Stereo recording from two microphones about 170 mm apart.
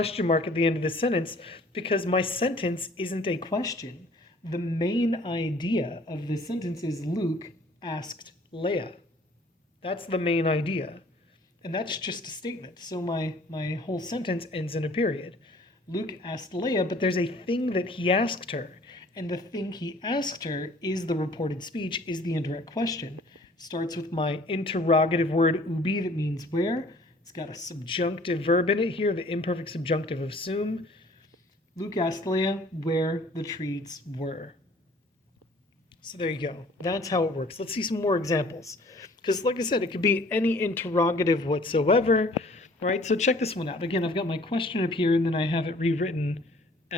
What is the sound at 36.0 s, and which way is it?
Speech, 30° left (ahead or behind).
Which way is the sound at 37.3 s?
40° left (ahead or behind).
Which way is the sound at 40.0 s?
10° left (ahead or behind).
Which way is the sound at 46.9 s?
40° left (ahead or behind).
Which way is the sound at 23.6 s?
25° left (ahead or behind).